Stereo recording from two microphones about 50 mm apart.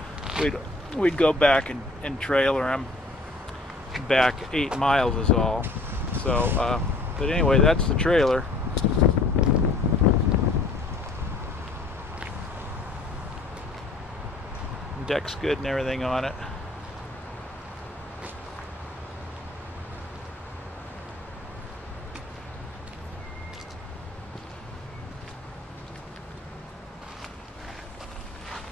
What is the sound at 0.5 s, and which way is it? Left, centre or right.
Speech, left.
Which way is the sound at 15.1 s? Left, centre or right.
Centre.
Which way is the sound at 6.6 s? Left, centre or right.
Centre.